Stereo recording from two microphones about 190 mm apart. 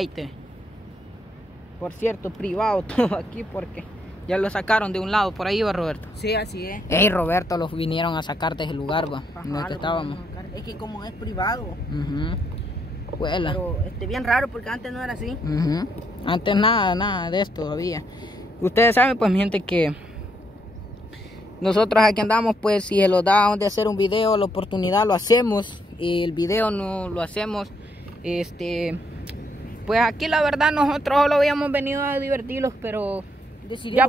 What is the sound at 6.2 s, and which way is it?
Speech, 60° left (ahead or behind).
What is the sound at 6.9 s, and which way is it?
Speech, 10° left (ahead or behind).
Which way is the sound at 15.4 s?
20° left (ahead or behind).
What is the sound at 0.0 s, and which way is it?
Speech, centre (ahead or behind).